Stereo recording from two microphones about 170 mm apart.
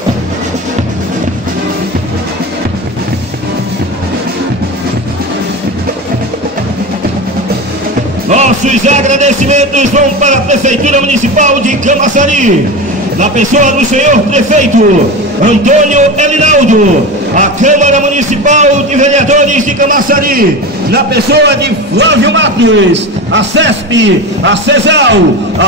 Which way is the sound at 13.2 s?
45° right (ahead or behind).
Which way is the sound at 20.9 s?
75° right (ahead or behind).